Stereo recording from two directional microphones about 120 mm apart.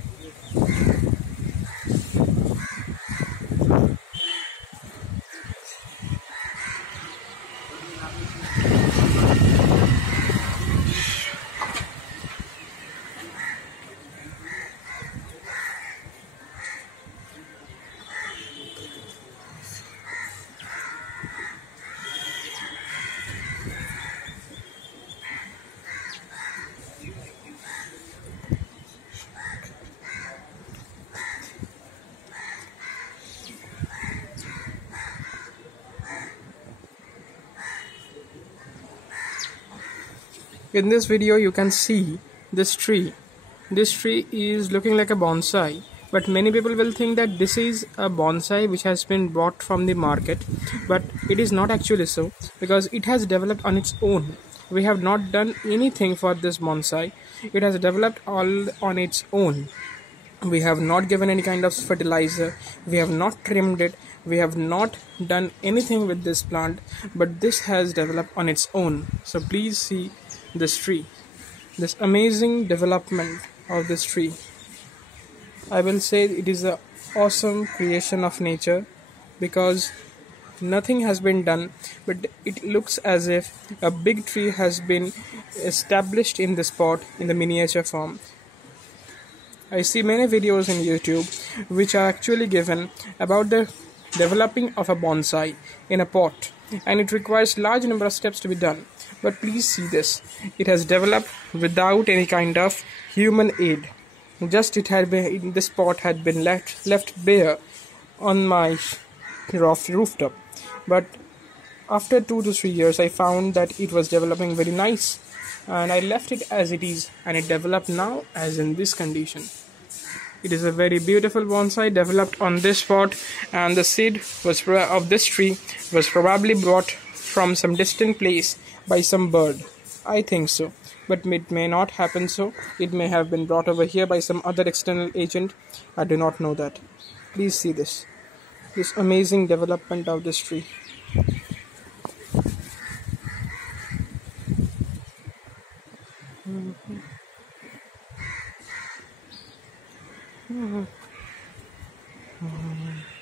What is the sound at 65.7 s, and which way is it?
Speech, 35° left (ahead or behind).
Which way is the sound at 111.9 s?
25° left (ahead or behind).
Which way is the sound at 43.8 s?
30° left (ahead or behind).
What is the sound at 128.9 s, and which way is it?
Speech, 35° left (ahead or behind).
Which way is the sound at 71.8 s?
30° left (ahead or behind).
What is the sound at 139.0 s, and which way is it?
Speech, 25° left (ahead or behind).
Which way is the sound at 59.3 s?
30° left (ahead or behind).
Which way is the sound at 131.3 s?
30° left (ahead or behind).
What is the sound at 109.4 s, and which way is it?
Speech, 20° left (ahead or behind).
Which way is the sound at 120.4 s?
25° left (ahead or behind).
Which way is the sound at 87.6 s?
25° left (ahead or behind).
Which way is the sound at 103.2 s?
20° left (ahead or behind).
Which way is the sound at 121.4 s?
35° left (ahead or behind).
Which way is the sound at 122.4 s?
5° left (ahead or behind).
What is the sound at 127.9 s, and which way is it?
Speech, 15° left (ahead or behind).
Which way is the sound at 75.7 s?
25° left (ahead or behind).